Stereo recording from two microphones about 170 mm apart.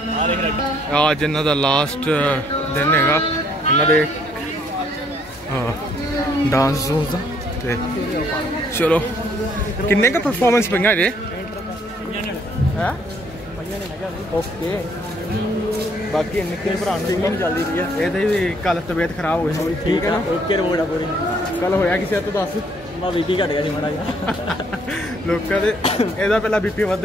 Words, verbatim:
आज इन्हां दा लास्ट दिन हैगा इन्हां दे डांस जोन दा ते चलो किन्ने का परफॉर्मेंस पंगा जे हैं ओके बाकी निक्के भरा टीम चलदी पई है एदे भी कल तबीयत खराब हो गई ठीक है ना ओके रिपोर्ट आ पूरी कल होया किसे तो दस मैं बीपी घट गया जी माड़ा लोकां दे एदा पहला बीपी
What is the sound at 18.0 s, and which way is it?
Speech, 5° left (ahead or behind).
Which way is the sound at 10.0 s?
15° left (ahead or behind).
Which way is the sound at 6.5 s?
20° left (ahead or behind).